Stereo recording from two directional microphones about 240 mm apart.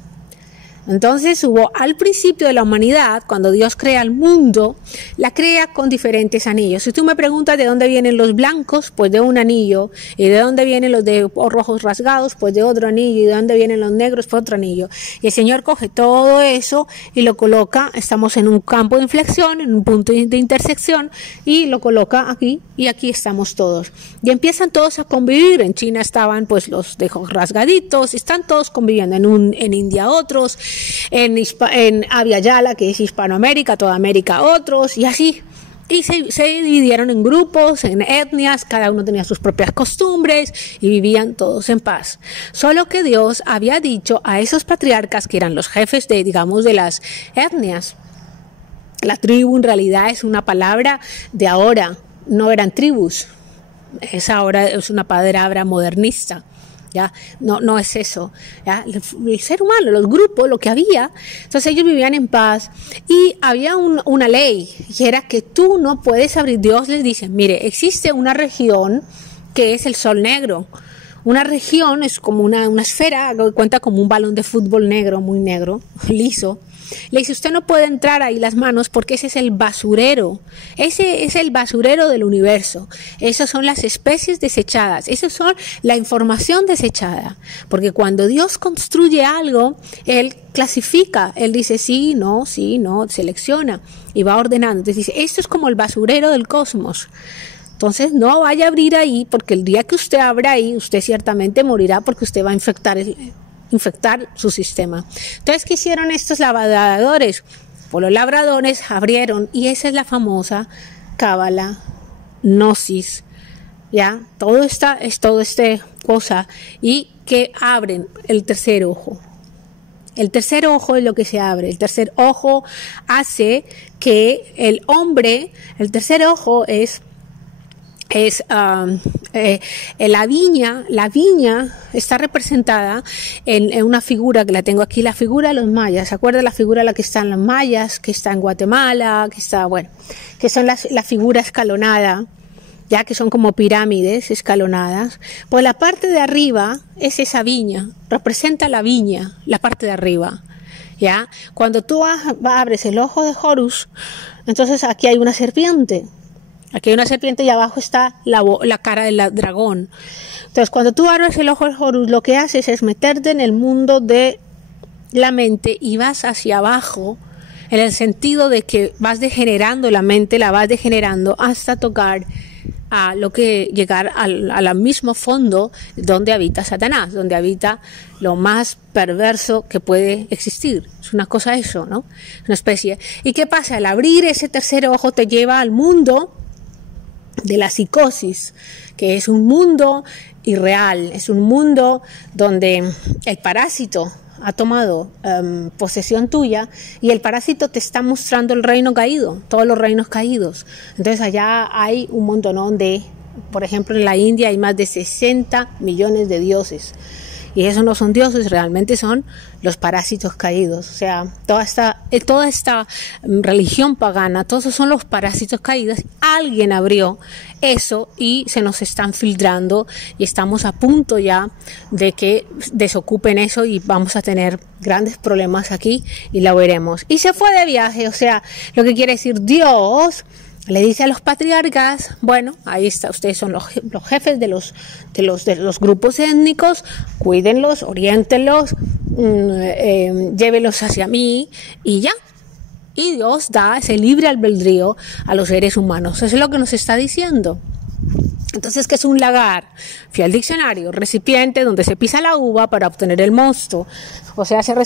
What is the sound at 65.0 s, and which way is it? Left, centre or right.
Speech, left.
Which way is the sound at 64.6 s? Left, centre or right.
Left.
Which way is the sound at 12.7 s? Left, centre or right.
Left.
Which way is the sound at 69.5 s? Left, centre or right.
Left.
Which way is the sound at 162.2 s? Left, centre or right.
Left.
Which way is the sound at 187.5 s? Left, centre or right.
Left.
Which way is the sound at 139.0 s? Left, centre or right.
Left.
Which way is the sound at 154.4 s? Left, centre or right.
Left.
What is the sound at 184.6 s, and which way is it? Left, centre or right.
Speech, left.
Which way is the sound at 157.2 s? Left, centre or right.
Left.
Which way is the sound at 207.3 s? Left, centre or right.
Left.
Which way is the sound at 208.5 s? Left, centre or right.
Left.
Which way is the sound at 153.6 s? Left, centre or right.
Left.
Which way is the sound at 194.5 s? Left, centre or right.
Left.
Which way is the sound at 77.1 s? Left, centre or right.
Left.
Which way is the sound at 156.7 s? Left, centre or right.
Left.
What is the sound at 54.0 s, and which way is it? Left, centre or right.
Speech, left.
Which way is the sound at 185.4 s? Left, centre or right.
Left.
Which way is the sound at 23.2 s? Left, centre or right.
Left.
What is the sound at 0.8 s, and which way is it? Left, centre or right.
Speech, left.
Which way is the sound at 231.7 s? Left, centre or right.
Left.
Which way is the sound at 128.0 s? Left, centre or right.
Left.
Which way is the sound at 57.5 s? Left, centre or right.
Left.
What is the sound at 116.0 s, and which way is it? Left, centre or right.
A woman's voice, left.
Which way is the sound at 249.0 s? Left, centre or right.
Left.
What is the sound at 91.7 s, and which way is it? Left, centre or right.
Speech, left.